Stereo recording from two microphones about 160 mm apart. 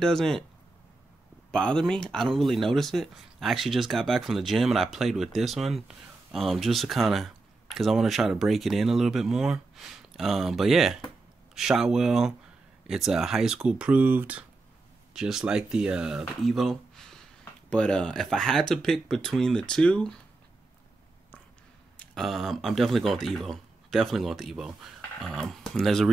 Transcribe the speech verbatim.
doesn't bother me. I don't really notice it. I actually just got back from the gym and I played with this one um, just to kind of, because I want to try to break it in a little bit more. Um, but yeah, shot well. It's a uh, high school proved, just like the, uh, the Evo. But uh, if I had to pick between the two, um, I'm definitely going with the Evo. Definitely going with the Evo. Um, and there's a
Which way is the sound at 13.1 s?
5° right (ahead or behind).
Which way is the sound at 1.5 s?
5° left (ahead or behind).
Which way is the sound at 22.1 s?
Centre (ahead or behind).